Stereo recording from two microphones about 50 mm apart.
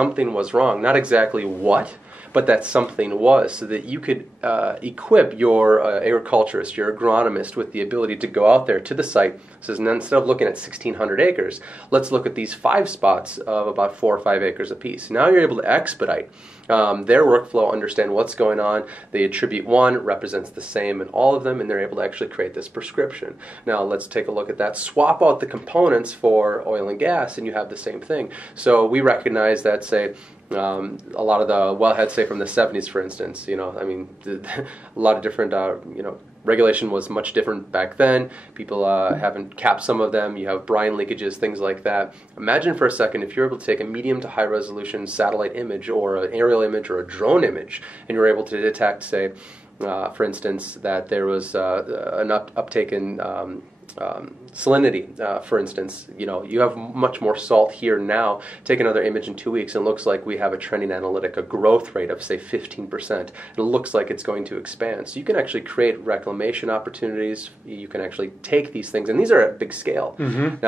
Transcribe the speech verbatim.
something was wrong, not exactly what, but that something was, so that you could uh, equip your uh, agriculturist, your agronomist, with the ability to go out there to the site. So instead of looking at sixteen hundred acres, let's look at these five spots of about four or five acres apiece. Now you're able to expedite um, their workflow, understand what's going on. They attribute one, represents the same in all of them, and they're able to actually create this prescription. Now let's take a look at that. Swap out the components for oil and gas, and you have the same thing. So we recognize that, say, Um, a lot of the wellheads, say from the seventies, for instance, you know, I mean, a lot of different, uh, you know, regulation was much different back then. People uh, haven't capped some of them. You have brine leakages, things like that. Imagine for a second if you're able to take a medium to high resolution satellite image or an aerial image or a drone image, and you're able to detect, say, uh, for instance, that there was uh, an up uptake in um, Um, salinity, uh, for instance. You know, you have much more salt here now. Take another image in two weeks and it looks like we have a trending analytic, a growth rate of say fifteen percent. It looks like it's going to expand. So you can actually create reclamation opportunities. You can actually take these things, and these are at big scale. Mm-hmm. Now,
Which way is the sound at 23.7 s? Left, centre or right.
Right.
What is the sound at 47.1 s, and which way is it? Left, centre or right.
Speech, right.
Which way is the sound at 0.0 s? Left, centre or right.
Right.